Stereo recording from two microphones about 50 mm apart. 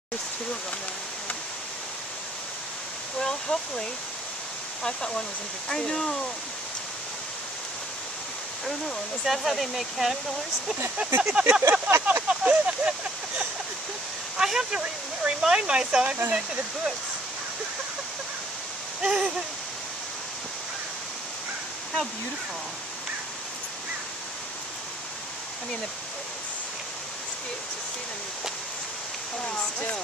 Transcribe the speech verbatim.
There's two of them there. Well, hopefully. I thought one was in here too. I know. I don't know. Is that how like... they make caterpillars? I have to re remind myself. I go back to the books. How beautiful. I mean, the, it's, it's cute to see them holding still.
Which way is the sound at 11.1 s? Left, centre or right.
Right.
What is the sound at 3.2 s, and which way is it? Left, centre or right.
Waterfall, centre.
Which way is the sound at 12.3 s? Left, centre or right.
Right.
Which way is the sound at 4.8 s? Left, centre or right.
Centre.